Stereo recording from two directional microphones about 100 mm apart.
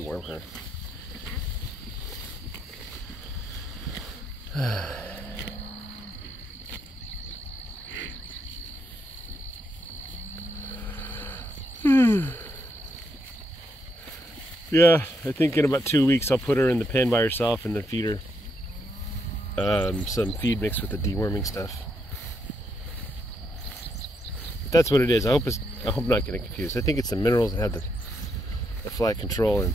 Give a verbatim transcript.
warm, huh? Yeah, I think in about two weeks I'll put her in the pen by herself and then feed her um, some feed mixed with the deworming stuff. That's what it is. I hope it's, I hope I'm not getting confused. I think it's the minerals that have the, the flight control and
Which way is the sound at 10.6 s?
20° left (ahead or behind).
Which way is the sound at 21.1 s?
35° left (ahead or behind).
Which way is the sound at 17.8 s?
40° left (ahead or behind).